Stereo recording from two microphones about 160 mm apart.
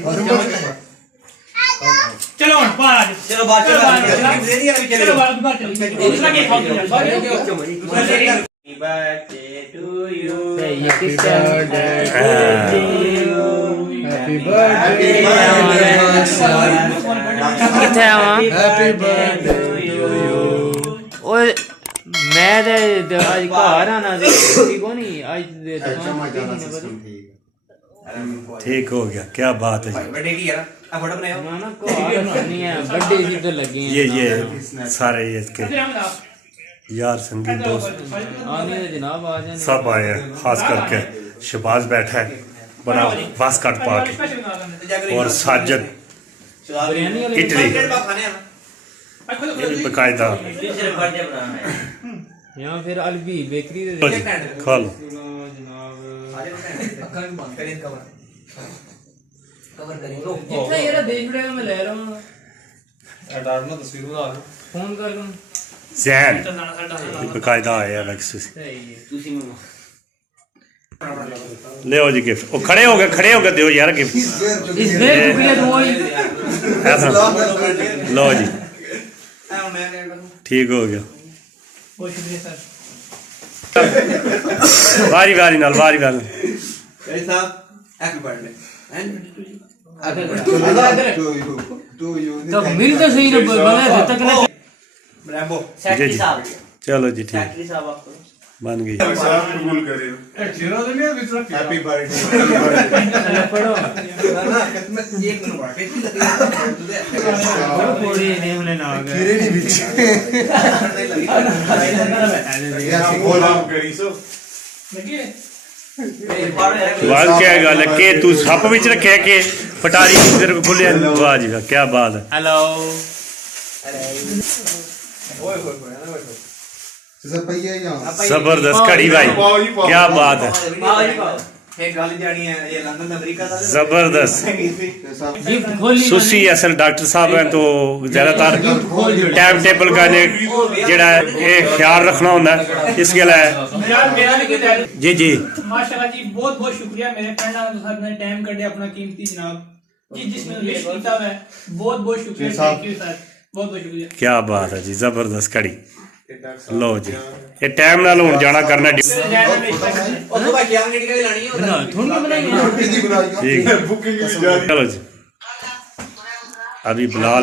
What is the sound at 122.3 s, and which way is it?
Speech, 15° right (ahead or behind).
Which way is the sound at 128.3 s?
Centre (ahead or behind).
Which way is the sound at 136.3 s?
Centre (ahead or behind).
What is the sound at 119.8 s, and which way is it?
Speech, centre (ahead or behind).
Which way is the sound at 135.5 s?
30° right (ahead or behind).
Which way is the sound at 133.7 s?
Centre (ahead or behind).